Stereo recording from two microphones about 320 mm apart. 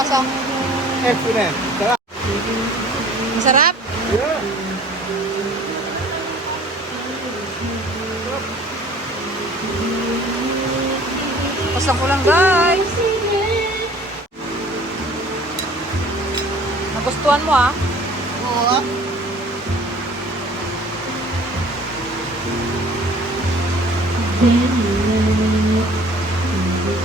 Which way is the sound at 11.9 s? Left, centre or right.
Centre.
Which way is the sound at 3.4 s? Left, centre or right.
Right.